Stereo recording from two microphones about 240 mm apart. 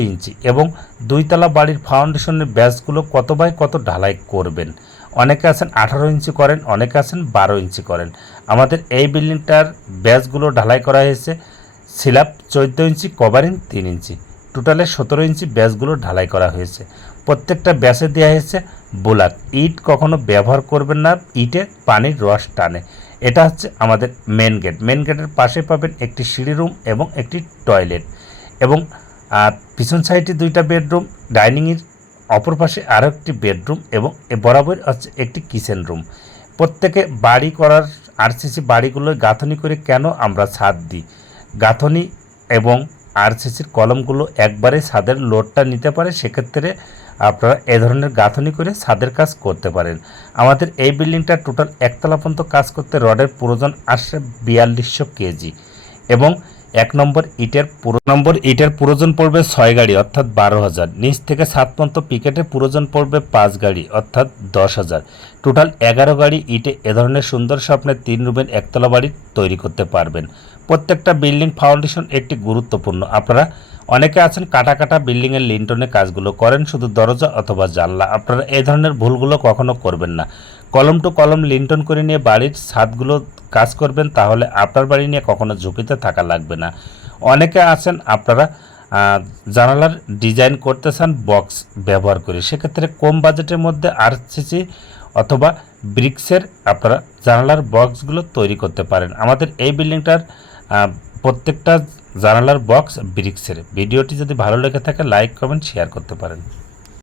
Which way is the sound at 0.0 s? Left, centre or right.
Centre.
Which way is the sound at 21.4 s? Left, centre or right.
Centre.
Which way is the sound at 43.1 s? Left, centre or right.
Centre.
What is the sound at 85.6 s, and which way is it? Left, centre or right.
Speech, centre.